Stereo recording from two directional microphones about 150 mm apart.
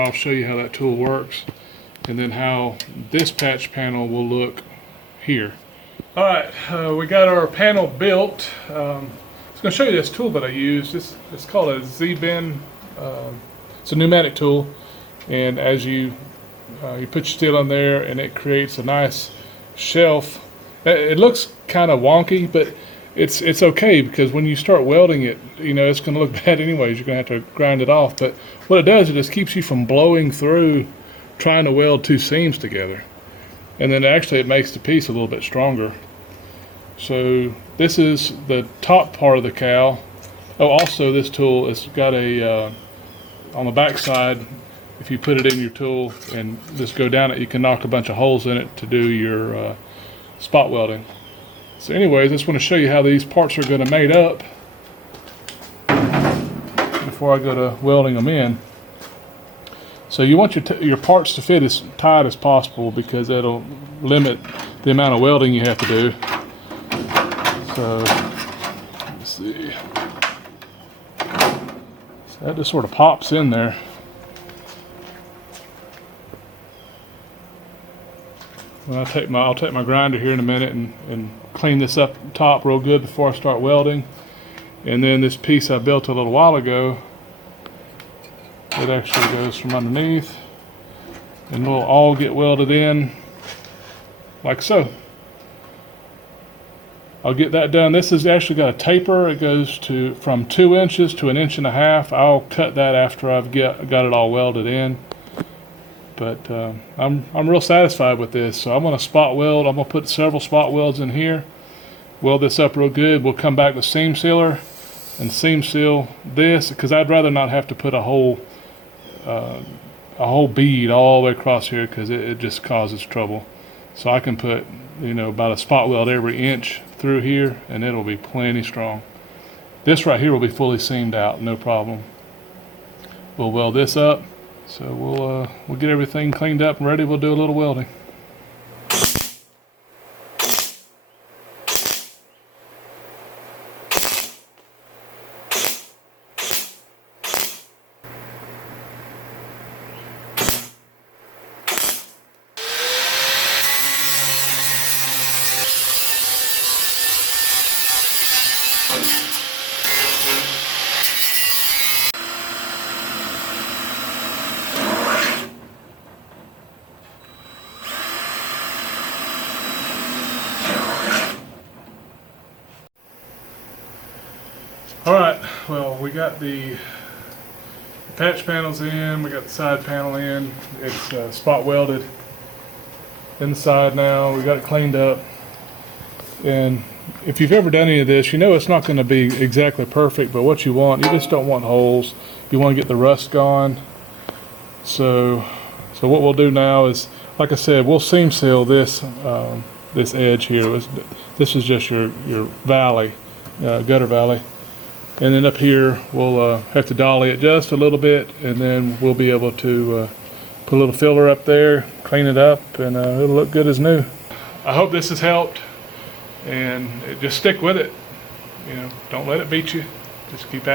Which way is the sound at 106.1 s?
50° left (ahead or behind).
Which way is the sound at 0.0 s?
70° left (ahead or behind).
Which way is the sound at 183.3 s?
30° right (ahead or behind).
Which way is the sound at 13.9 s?
35° left (ahead or behind).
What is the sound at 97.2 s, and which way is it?
A man's voice, 50° left (ahead or behind).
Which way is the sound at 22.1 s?
40° left (ahead or behind).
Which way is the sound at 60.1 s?
45° left (ahead or behind).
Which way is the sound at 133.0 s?
45° left (ahead or behind).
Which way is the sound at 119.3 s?
50° left (ahead or behind).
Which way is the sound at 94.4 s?
50° left (ahead or behind).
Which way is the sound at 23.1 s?
60° left (ahead or behind).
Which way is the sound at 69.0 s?
40° left (ahead or behind).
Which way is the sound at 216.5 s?
5° right (ahead or behind).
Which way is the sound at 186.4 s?
45° right (ahead or behind).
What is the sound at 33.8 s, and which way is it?
Speech, 65° left (ahead or behind).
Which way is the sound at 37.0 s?
55° left (ahead or behind).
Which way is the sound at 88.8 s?
45° left (ahead or behind).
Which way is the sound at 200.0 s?
50° right (ahead or behind).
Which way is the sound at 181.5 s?
25° right (ahead or behind).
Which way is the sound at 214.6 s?
5° right (ahead or behind).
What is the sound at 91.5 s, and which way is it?
A man's voice, 50° left (ahead or behind).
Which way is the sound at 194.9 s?
50° right (ahead or behind).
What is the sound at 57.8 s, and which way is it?
Speech, 35° left (ahead or behind).